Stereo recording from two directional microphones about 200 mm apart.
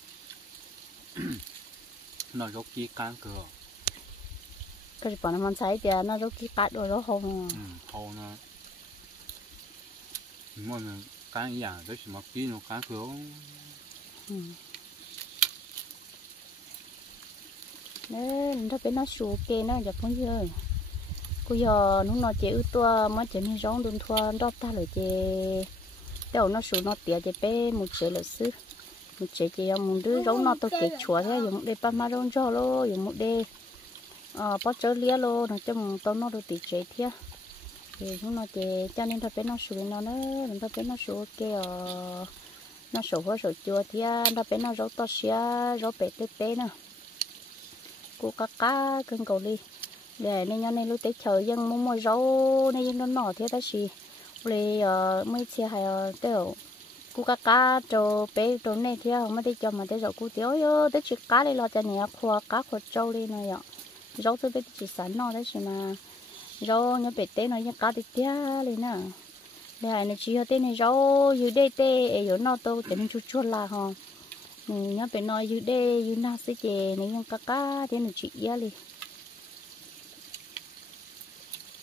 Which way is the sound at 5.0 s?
20° left (ahead or behind).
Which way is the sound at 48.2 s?
15° left (ahead or behind).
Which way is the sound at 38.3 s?
15° left (ahead or behind).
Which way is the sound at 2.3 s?
20° right (ahead or behind).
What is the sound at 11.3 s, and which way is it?
Sizzle, 20° right (ahead or behind).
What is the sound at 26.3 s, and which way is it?
Speech, 20° left (ahead or behind).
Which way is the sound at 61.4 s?
20° left (ahead or behind).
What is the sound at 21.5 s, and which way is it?
Speech, 20° left (ahead or behind).